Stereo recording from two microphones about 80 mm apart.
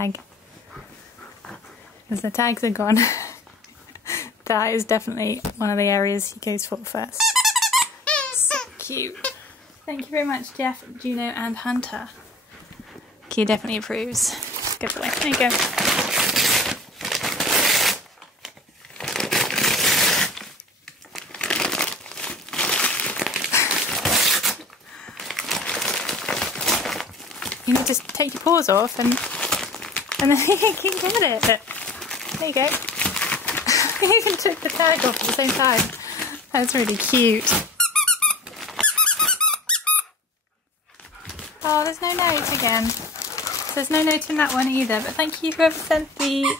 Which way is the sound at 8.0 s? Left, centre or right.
Centre.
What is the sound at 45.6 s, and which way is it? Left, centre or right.
Speech, centre.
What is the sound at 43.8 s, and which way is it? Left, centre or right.
Speech, left.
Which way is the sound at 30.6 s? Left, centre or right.
Left.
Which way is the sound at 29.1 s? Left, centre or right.
Centre.